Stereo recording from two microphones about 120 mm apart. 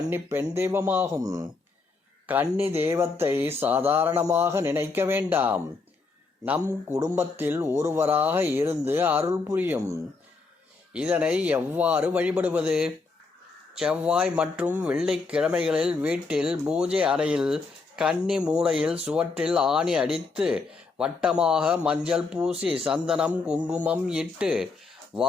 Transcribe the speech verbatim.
கன்னி பெண் தெய்வமாகும். கன்னி தெய்வத்தை சாதாரணமாக நினைக்க வேண்டாம். நம் குடும்பத்தில் ஒருவராக இருந்து அருள் புரியும். இதனை எவ்வாறு வழிபடுவது? செவ்வாய் மற்றும் வெள்ளிக்கிழமைகளில் வீட்டில் பூஜை அறையில் கன்னி மூலையில் சுவற்றில் ஆணி அடித்து வட்டமாக மஞ்சள் பூசி சந்தனம் குங்குமம் இட்டு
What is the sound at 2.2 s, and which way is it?
Speech, 15° right (ahead or behind).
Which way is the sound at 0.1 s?
20° right (ahead or behind).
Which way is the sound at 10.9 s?
10° right (ahead or behind).